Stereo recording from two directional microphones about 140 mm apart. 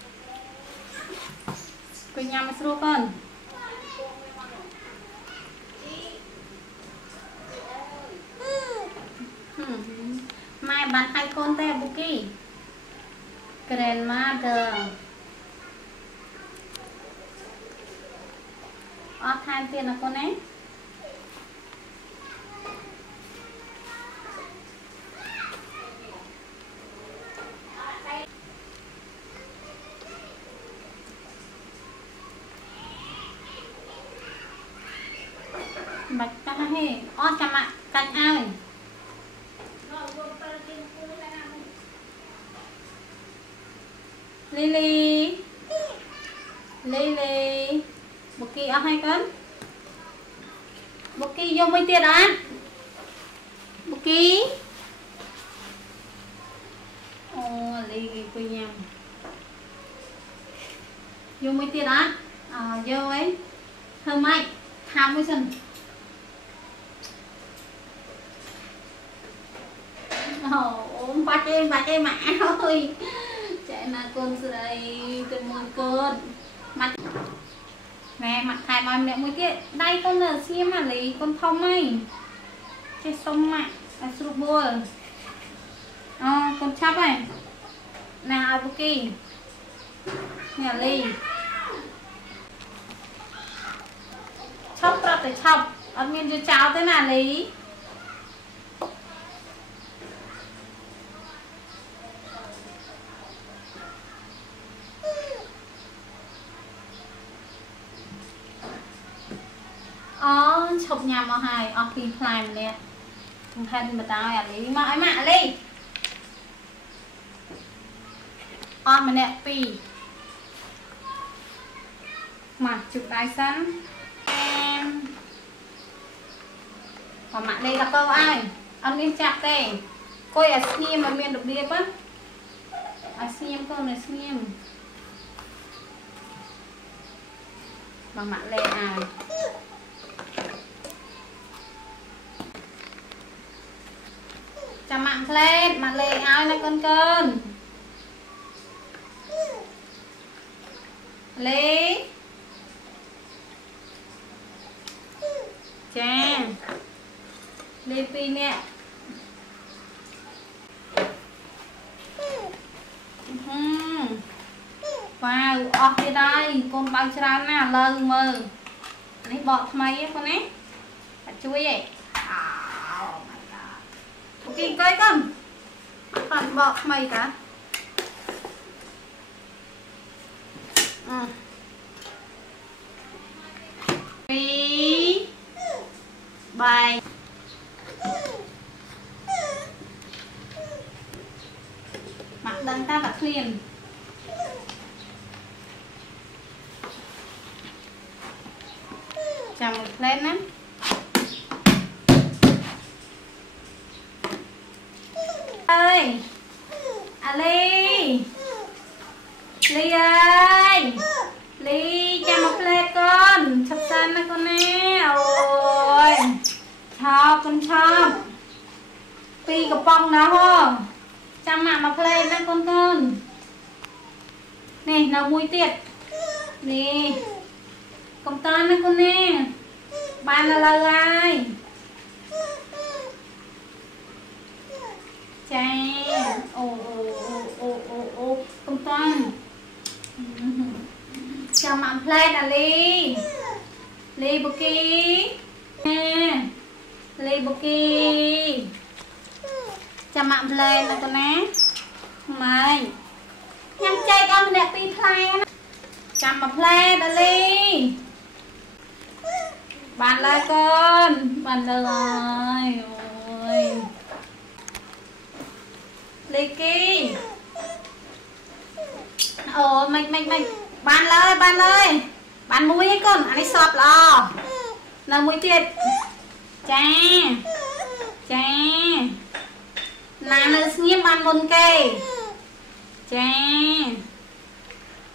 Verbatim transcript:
Cứ nhằm mà sưu con. Mai bán hai con tè buki. Grandmother. Ở tham tiền là con ấy. Bạch ta hay ó chăm ạ canh ai Lily Lily một kỳ ó hai con một kỳ vô mấy tiền ăn một kỳ ô Lily quỳ nhầm vô mấy tiền ăn à vô ấy thơm mạnh tham với sân ôm ba cái ba cái mã ơi chạy là con từ đây từ một con mặt nè mặt thải mà mẹ mũi kia đây con là xia mà lấy con thông ấy cái sông mạ là sụp bùa à, con chắp này nào Buki nhà ly chọc ra để chọc ở miền cho cháu thế nào lý ó chụp nhà mà hài ó khi climb nè không thân mà tao à lý mà ấy mạ đi ó mà nè pi mà chụp đai sẵn em và mạ đây là câu ai ăn miếng chặt đây coi à xem mà miền đục điệp á à xem câu này xem và mạ lên à chăm mặn lên mặn lên áo này con cơn lấy cha lên pi nè wow ọt đi đây con bao tràn nè lơ mơ lấy bọt mấy con ấy chui vậy ok coi con toàn bọt mày cả à. Đi bài mặt đằng ta đặt liền chào một lên á ơi Ali Ly ơi Ly cho một plate con chọc xanh đó con nè ôi chọc con chọc pi cặp bông đó không cho mẹ một plate đó con con nè nào mùi tiệt nè công tơn đó con nè bạn là lời ai cha ô ô ô ô ô công toan chào mặn plate à Ly Ly Buki nè Ly Buki chào mặn plate là con nè mày nhắm chay con đẹp pi plate chào mặn plate à Ly bạn lại con bạn ơi ôi Licky ồ mày mày mày bạn ơi bạn ơi bạn mũi ấy con anh ấy sọp lò nào mũi tiệt cha cha là nó nghiêm bạn môn cây cha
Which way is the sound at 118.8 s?
15° left (ahead or behind).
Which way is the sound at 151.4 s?
10° left (ahead or behind).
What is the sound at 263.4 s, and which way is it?
Babbling, 15° left (ahead or behind).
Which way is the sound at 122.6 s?
15° left (ahead or behind).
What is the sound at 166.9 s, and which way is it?
A woman's voice, 10° left (ahead or behind).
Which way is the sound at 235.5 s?
15° left (ahead or behind).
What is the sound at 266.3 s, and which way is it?
A woman's voice, 15° left (ahead or behind).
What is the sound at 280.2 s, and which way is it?
A woman's voice, 10° left (ahead or behind).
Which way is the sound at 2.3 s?
10° left (ahead or behind).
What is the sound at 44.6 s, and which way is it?
Female singing, 15° left (ahead or behind).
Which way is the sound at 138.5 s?
10° left (ahead or behind).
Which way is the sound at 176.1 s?
15° left (ahead or behind).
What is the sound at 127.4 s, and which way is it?
A woman's voice, 10° left (ahead or behind).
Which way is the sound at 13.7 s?
10° left (ahead or behind).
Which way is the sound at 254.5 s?
15° left (ahead or behind).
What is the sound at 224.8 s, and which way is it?
A woman's voice, 10° left (ahead or behind).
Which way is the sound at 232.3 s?
5° left (ahead or behind).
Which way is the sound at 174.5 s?
10° left (ahead or behind).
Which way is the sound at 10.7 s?
10° left (ahead or behind).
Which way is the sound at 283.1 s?
15° left (ahead or behind).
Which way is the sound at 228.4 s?
5° left (ahead or behind).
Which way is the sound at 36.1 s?
15° left (ahead or behind).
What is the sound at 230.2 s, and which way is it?
A woman's voice, 10° left (ahead or behind).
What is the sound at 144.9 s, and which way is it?
A child's voice, 10° left (ahead or behind).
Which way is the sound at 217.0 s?
10° left (ahead or behind).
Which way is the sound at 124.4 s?
5° left (ahead or behind).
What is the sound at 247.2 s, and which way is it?
Speech, 15° left (ahead or behind).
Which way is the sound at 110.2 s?
10° left (ahead or behind).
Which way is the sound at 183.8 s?
15° left (ahead or behind).